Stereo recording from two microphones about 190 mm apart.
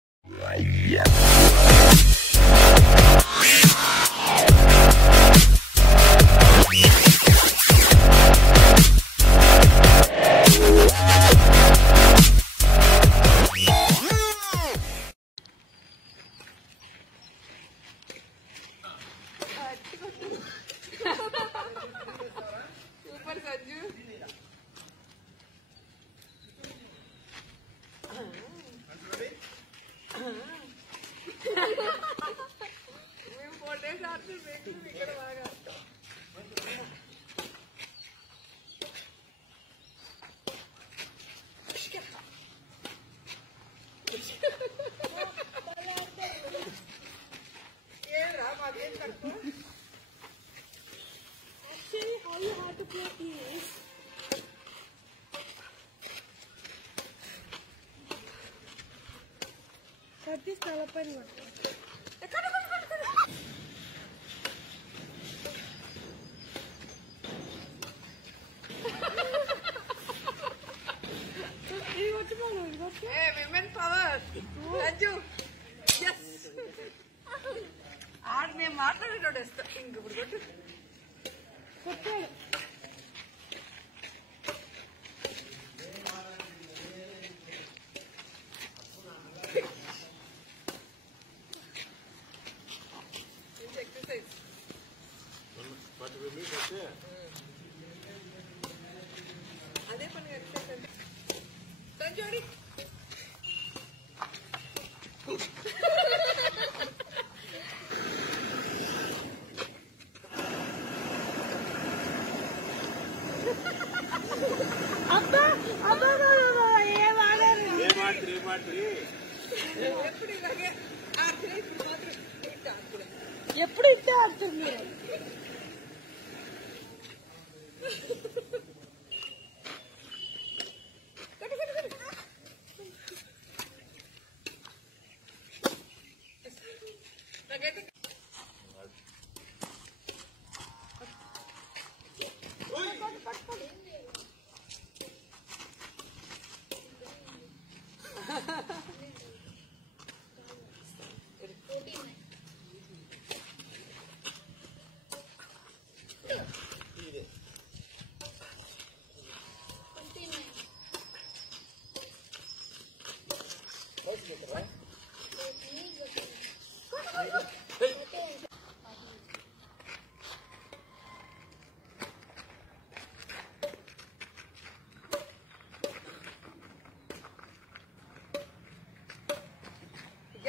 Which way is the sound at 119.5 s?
60° right (ahead or behind).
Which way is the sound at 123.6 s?
20° right (ahead or behind).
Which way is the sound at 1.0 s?
Centre (ahead or behind).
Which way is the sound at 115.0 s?
60° right (ahead or behind).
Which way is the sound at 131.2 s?
Centre (ahead or behind).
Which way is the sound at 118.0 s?
Centre (ahead or behind).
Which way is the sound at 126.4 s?
60° left (ahead or behind).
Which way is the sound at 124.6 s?
55° right (ahead or behind).